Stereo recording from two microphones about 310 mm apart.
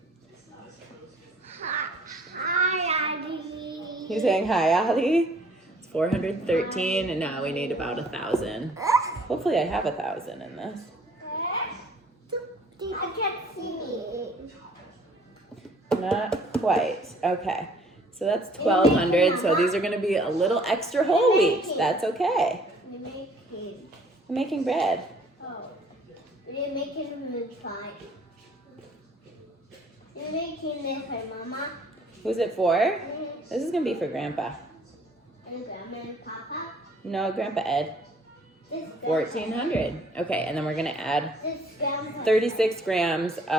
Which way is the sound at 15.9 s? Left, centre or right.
Centre.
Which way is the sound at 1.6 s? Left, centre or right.
Right.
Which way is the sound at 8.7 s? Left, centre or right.
Centre.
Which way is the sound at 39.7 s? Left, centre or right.
Centre.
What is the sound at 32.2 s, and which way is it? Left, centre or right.
A woman's voice, centre.